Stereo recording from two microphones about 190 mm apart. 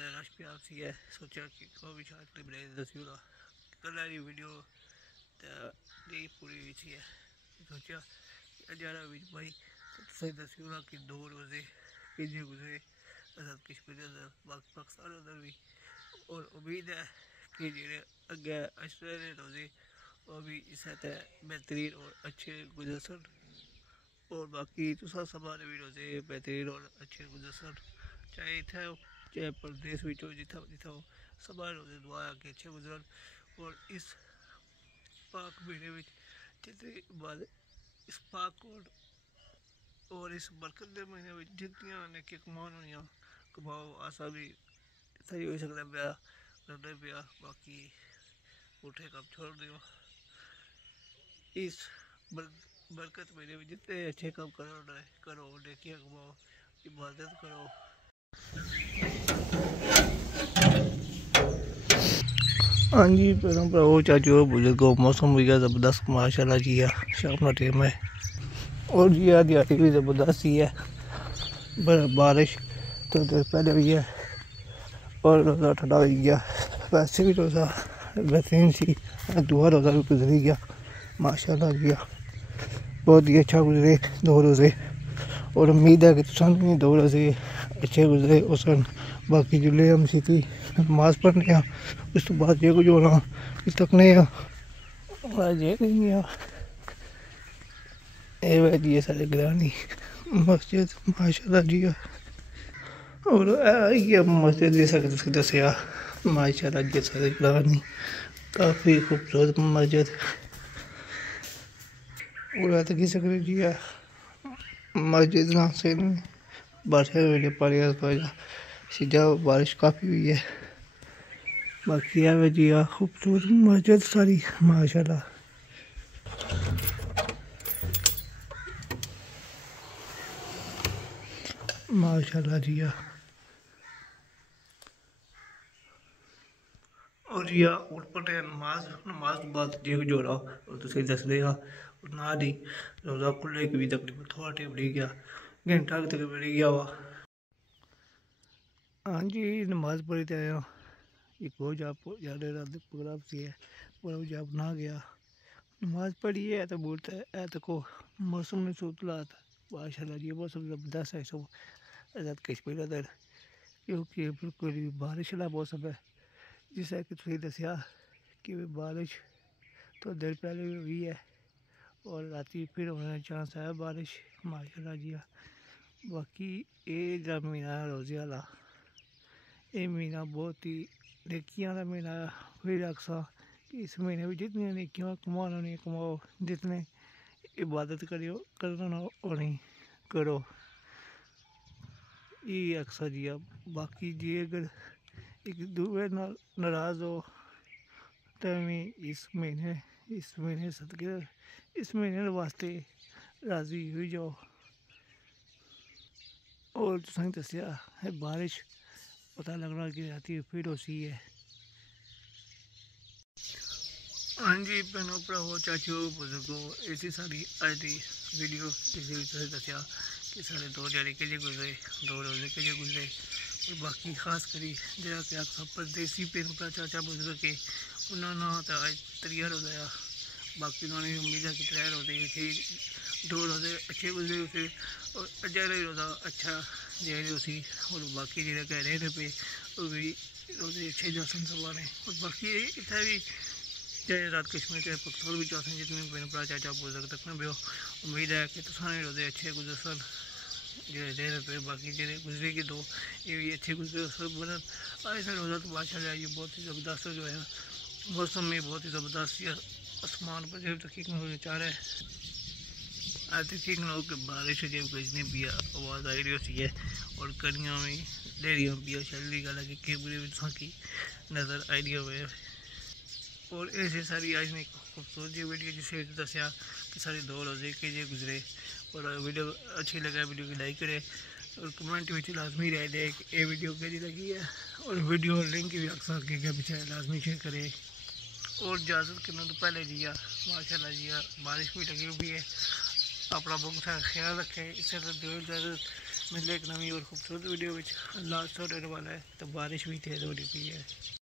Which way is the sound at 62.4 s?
5° left (ahead or behind).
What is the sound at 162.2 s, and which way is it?
Speech, 5° left (ahead or behind).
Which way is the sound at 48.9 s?
Centre (ahead or behind).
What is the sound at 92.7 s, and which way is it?
Speech, centre (ahead or behind).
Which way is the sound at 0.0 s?
5° right (ahead or behind).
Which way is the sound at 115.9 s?
5° left (ahead or behind).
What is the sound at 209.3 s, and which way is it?
Speech, 5° left (ahead or behind).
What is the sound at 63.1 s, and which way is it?
Speech, 30° right (ahead or behind).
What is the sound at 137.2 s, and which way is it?
Speech, 5° right (ahead or behind).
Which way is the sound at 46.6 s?
5° right (ahead or behind).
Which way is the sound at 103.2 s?
5° right (ahead or behind).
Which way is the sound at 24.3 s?
5° right (ahead or behind).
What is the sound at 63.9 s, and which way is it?
Speech, 5° right (ahead or behind).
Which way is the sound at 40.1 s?
Centre (ahead or behind).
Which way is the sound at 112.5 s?
5° left (ahead or behind).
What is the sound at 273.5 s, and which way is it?
Speech, 5° right (ahead or behind).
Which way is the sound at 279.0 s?
Centre (ahead or behind).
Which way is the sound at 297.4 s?
Centre (ahead or behind).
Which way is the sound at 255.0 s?
Centre (ahead or behind).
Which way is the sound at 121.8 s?
10° right (ahead or behind).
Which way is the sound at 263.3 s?
5° right (ahead or behind).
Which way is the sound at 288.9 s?
5° left (ahead or behind).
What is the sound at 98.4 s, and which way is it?
Speech, 5° left (ahead or behind).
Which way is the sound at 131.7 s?
10° left (ahead or behind).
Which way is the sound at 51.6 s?
Centre (ahead or behind).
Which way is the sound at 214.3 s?
5° right (ahead or behind).